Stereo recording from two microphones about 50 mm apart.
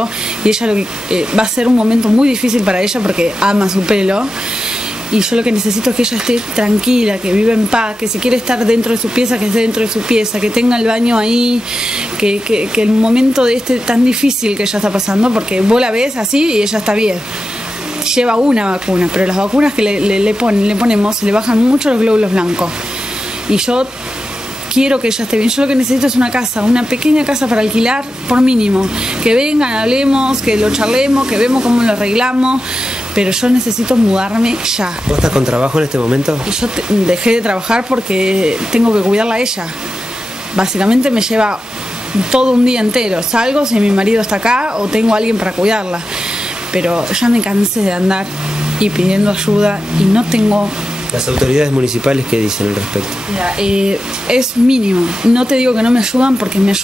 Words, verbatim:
Y ella lo que eh, va a ser un momento muy difícil para ella porque ama su pelo. Y yo lo que necesito es que ella esté tranquila, que viva en paz, que si quiere estar dentro de su pieza, que esté dentro de su pieza, que tenga el baño ahí, que, que, que el momento de este tan difícil que ella está pasando, porque vos la ves así y ella está bien. Lleva una vacuna, pero las vacunas que le, le, le, ponen, le ponemos le bajan mucho los glóbulos blancos. Y yo quiero que ella esté bien. Yo lo que necesito es una casa, una pequeña casa para alquilar por mínimo. Que vengan, hablemos, que lo charlemos, que vemos cómo lo arreglamos. Pero yo necesito mudarme ya. ¿Vos estás con trabajo en este momento? Y yo te, dejé de trabajar porque tengo que cuidarla a ella. Básicamente me lleva todo un día entero. Salgo si mi marido está acá o tengo a alguien para cuidarla. Pero ya me cansé de andar y pidiendo ayuda y no tengo... ¿Las autoridades municipales qué dicen al respecto? Mira, eh, es mínimo. No te digo que no me ayudan porque me ayudan.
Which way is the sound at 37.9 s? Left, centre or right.
Centre.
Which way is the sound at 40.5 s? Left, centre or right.
Centre.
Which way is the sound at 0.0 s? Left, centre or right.
Centre.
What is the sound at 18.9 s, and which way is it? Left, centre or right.
Speech, centre.